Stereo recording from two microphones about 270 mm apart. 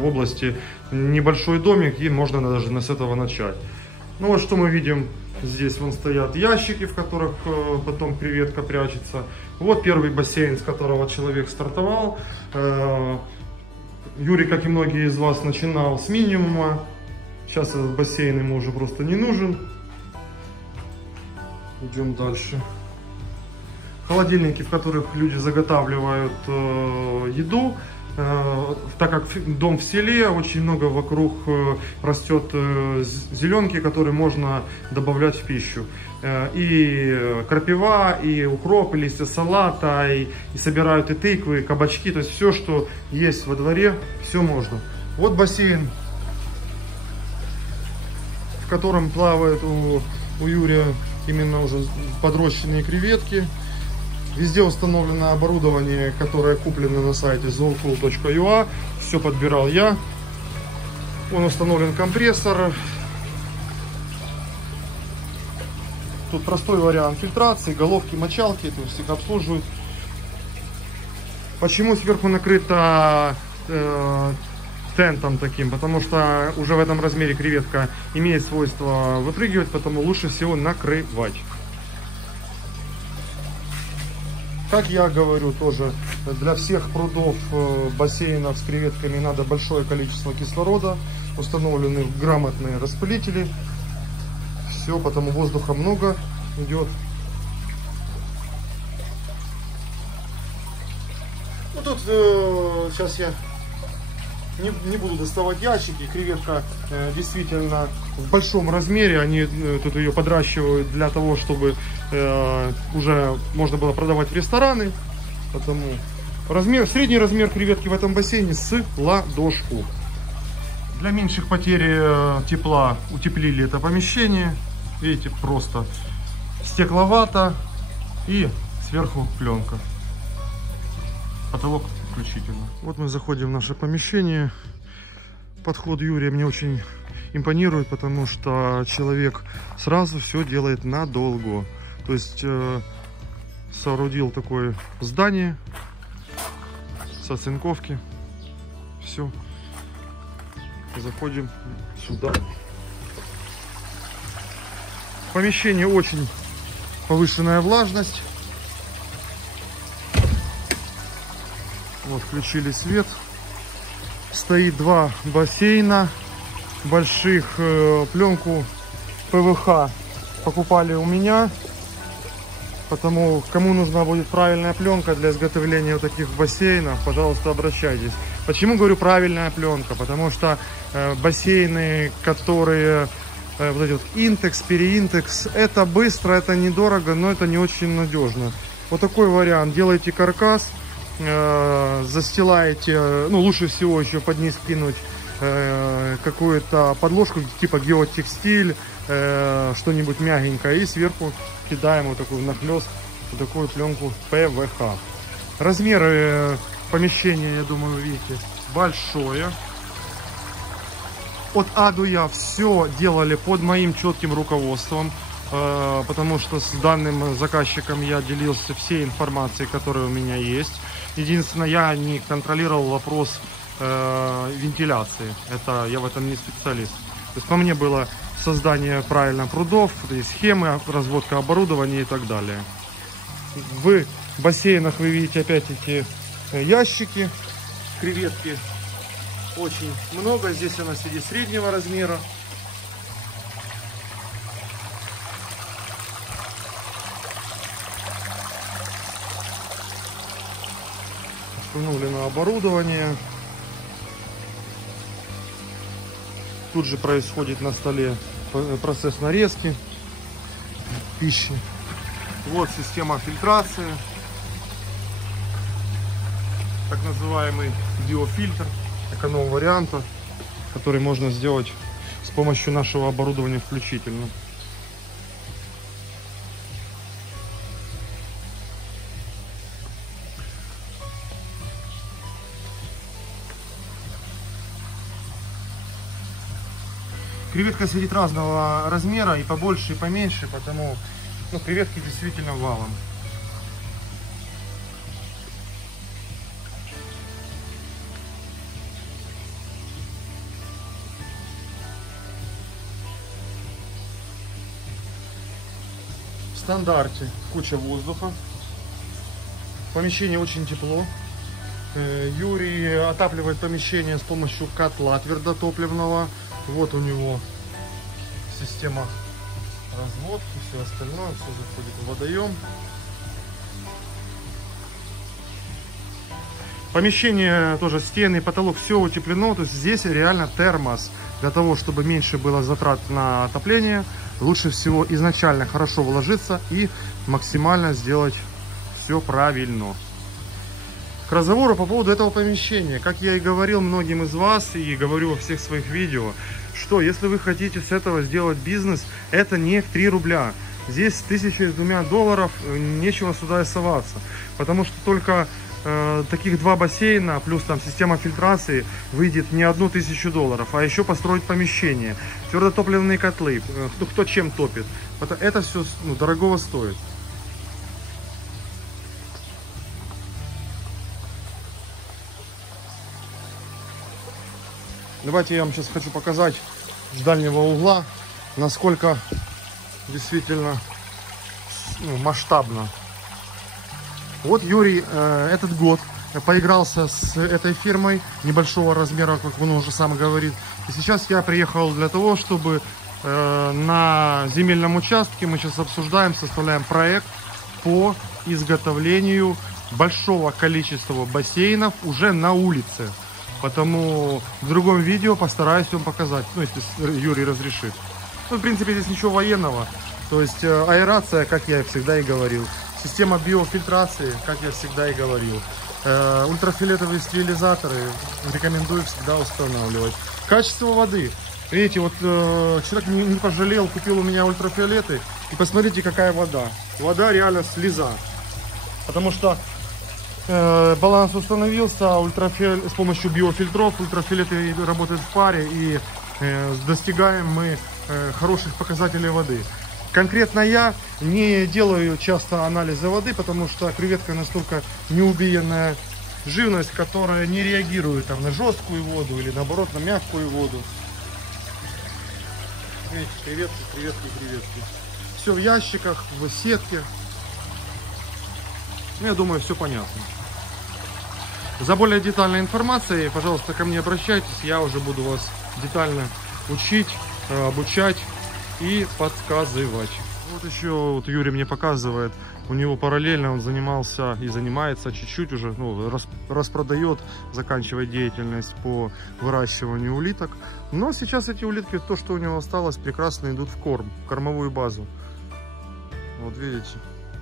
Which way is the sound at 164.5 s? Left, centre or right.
Centre.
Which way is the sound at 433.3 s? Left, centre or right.
Centre.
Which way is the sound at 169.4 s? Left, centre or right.
Centre.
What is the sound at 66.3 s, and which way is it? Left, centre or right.
Speech, centre.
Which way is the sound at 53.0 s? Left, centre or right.
Centre.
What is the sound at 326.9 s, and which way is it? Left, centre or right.
Speech, centre.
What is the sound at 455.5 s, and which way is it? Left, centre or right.
Speech, centre.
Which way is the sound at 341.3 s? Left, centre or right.
Centre.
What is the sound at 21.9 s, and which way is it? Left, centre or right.
Speech, centre.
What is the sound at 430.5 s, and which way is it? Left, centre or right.
Speech, centre.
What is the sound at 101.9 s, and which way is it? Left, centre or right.
Speech, centre.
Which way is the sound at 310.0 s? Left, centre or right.
Centre.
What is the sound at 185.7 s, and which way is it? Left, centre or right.
Speech, centre.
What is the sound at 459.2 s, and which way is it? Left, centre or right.
Speech, centre.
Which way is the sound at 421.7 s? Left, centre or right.
Centre.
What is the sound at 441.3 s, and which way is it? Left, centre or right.
Speech, centre.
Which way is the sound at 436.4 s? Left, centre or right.
Centre.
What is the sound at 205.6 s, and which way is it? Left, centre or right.
Speech, centre.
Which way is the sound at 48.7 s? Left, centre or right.
Centre.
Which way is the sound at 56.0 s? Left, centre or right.
Centre.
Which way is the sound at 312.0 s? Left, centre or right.
Right.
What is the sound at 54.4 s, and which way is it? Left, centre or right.
Speech, centre.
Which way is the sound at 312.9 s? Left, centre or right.
Centre.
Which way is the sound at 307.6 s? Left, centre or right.
Centre.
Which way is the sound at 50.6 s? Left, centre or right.
Centre.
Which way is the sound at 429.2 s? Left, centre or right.
Centre.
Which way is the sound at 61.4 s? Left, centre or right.
Centre.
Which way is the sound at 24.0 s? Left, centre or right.
Centre.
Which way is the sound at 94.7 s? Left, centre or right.
Centre.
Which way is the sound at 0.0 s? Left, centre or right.
Centre.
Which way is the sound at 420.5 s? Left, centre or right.
Centre.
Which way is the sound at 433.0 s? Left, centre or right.
Right.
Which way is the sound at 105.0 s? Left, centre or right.
Centre.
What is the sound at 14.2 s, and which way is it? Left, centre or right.
Speech, centre.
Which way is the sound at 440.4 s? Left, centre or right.
Centre.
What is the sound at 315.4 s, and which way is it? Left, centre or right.
Speech, centre.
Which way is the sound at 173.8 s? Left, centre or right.
Centre.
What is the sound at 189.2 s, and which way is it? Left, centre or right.
Speech, centre.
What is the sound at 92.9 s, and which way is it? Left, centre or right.
Speech, centre.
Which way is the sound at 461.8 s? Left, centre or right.
Centre.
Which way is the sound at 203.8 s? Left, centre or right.
Centre.